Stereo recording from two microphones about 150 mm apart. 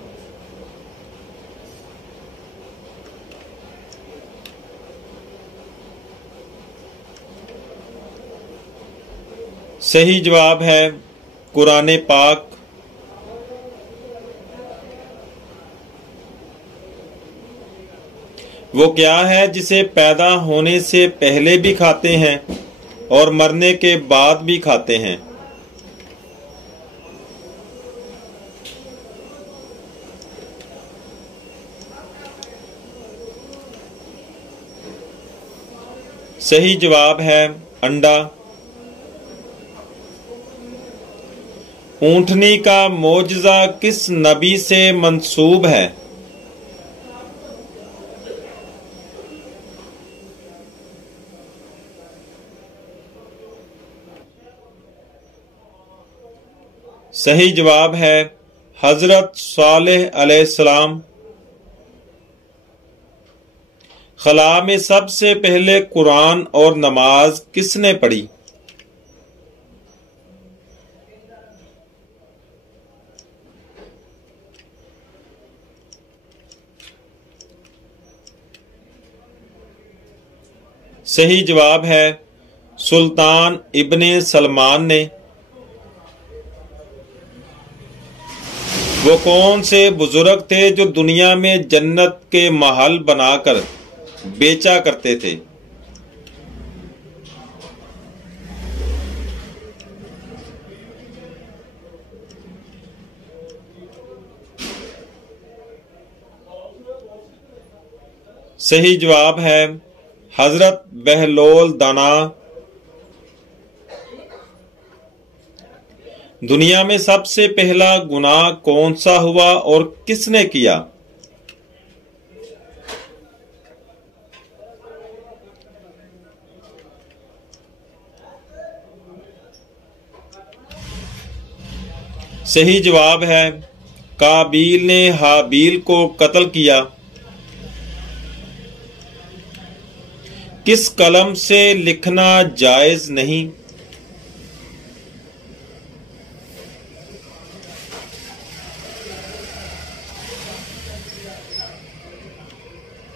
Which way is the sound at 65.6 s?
50° right (ahead or behind).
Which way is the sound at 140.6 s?
50° right (ahead or behind).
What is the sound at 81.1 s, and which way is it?
Speech, 50° right (ahead or behind).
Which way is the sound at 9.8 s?
50° right (ahead or behind).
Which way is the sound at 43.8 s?
50° right (ahead or behind).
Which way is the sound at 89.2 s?
45° right (ahead or behind).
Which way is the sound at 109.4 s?
50° right (ahead or behind).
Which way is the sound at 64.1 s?
50° right (ahead or behind).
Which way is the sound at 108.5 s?
50° right (ahead or behind).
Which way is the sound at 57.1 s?
50° right (ahead or behind).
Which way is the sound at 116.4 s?
50° right (ahead or behind).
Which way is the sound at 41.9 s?
45° right (ahead or behind).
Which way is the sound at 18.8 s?
50° right (ahead or behind).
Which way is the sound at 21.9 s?
50° right (ahead or behind).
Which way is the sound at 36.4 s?
50° right (ahead or behind).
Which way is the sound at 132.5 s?
50° right (ahead or behind).